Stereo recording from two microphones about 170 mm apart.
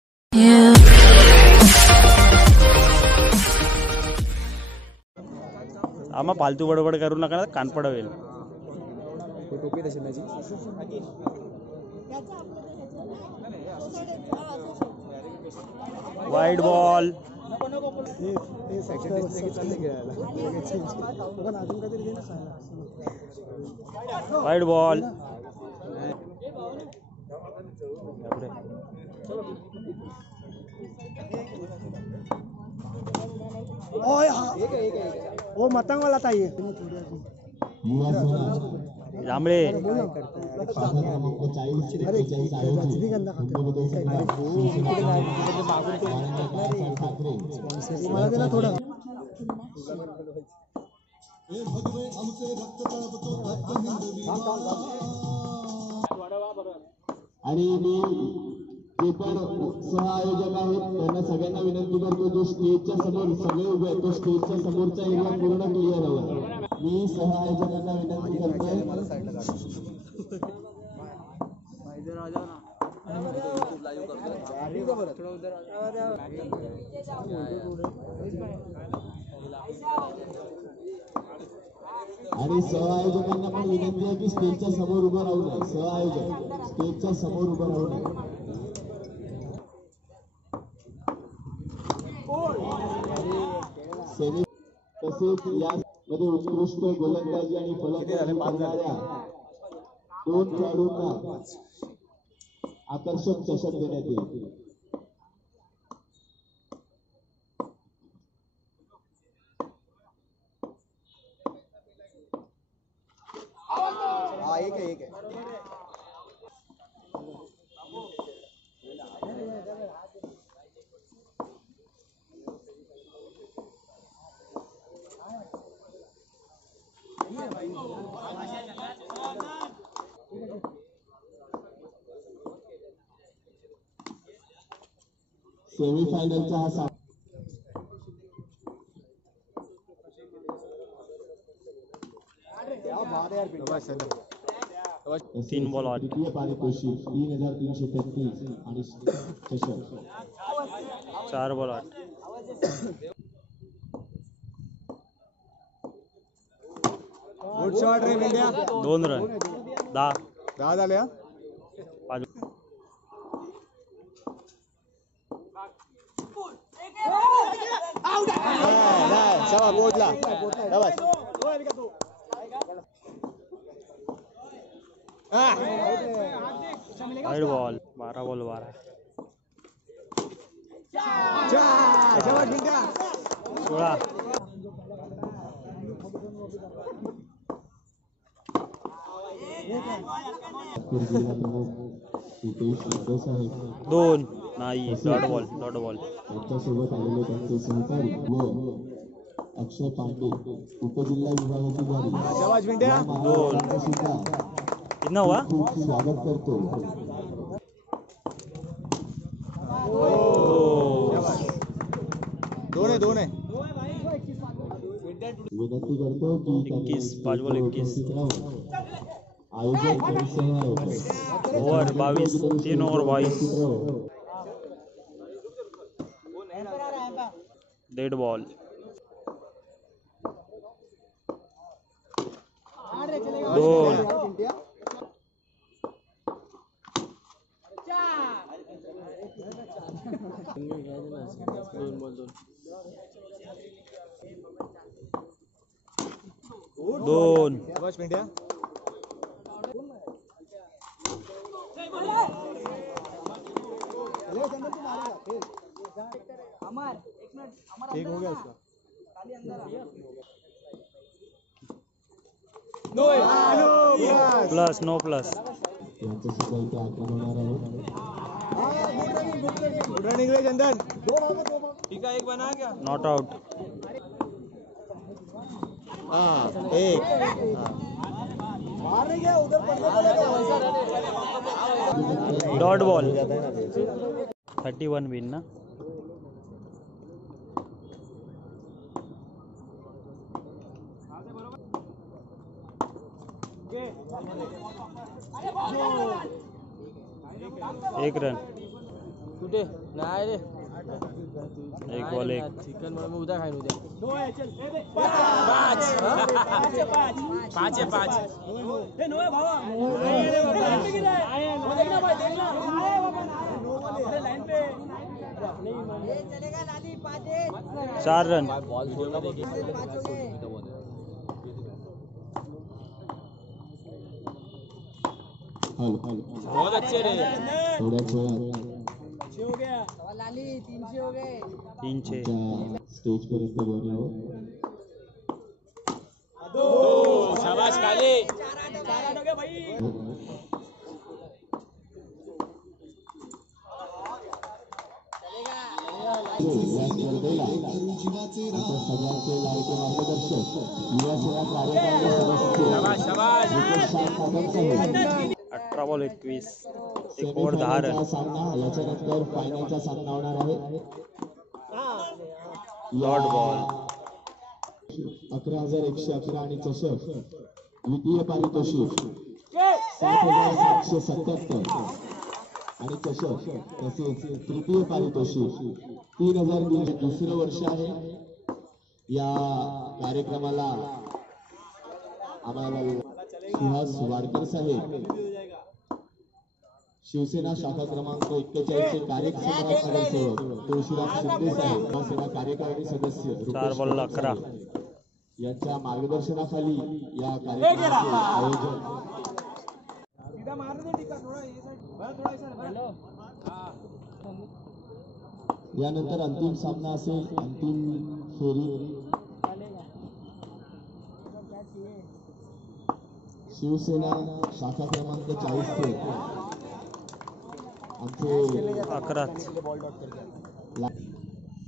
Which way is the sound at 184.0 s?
70° left (ahead or behind).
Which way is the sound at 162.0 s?
Centre (ahead or behind).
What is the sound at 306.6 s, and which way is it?
Speech, 50° left (ahead or behind).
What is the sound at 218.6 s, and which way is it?
Slap, 10° left (ahead or behind).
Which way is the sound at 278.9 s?
55° left (ahead or behind).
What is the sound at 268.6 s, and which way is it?
Speech, 60° left (ahead or behind).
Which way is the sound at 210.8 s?
60° left (ahead or behind).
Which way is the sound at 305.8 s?
60° left (ahead or behind).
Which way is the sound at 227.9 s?
5° right (ahead or behind).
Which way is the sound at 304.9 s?
55° left (ahead or behind).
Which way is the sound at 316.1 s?
50° left (ahead or behind).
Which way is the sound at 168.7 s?
60° left (ahead or behind).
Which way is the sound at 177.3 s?
5° right (ahead or behind).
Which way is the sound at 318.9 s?
25° left (ahead or behind).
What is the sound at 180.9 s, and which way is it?
Speech, 75° left (ahead or behind).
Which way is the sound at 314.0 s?
50° left (ahead or behind).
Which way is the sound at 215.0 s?
50° left (ahead or behind).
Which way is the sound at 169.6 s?
65° left (ahead or behind).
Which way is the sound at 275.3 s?
50° left (ahead or behind).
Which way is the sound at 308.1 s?
55° left (ahead or behind).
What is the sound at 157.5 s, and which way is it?
A man's voice, 85° left.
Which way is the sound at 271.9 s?
35° left (ahead or behind).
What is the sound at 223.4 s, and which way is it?
A man's voice, 30° right (ahead or behind).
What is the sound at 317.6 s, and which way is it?
Speech, 20° left (ahead or behind).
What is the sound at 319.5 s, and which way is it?
Speech, 45° left (ahead or behind).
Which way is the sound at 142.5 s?
80° left.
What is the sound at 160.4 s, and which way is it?
Speech, 80° left.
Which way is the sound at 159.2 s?
80° left.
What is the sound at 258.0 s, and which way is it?
Speech, 90° left.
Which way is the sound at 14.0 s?
40° right (ahead or behind).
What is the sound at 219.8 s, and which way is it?
Speech, 60° left (ahead or behind).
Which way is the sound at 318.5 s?
40° left (ahead or behind).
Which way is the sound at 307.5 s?
20° left (ahead or behind).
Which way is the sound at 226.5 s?
50° left (ahead or behind).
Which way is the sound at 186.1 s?
25° right (ahead or behind).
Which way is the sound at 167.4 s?
10° left (ahead or behind).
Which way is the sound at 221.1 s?
55° left (ahead or behind).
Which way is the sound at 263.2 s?
70° left (ahead or behind).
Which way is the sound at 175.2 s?
80° left.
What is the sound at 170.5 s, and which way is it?
Chop, 60° left (ahead or behind).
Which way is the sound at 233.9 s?
80° left.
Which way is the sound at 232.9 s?
90° left.